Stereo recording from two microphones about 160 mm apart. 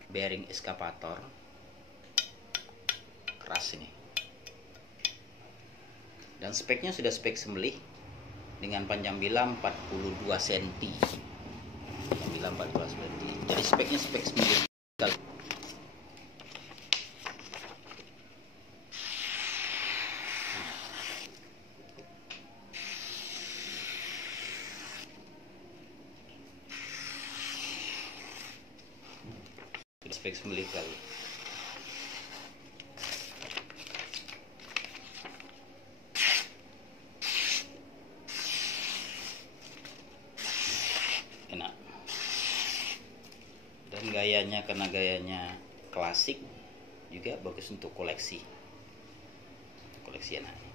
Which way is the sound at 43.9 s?
10° right (ahead or behind).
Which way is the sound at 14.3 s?
20° left (ahead or behind).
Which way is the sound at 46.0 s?
45° left (ahead or behind).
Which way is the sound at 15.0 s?
25° left (ahead or behind).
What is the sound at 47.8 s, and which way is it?
Speech, 10° right (ahead or behind).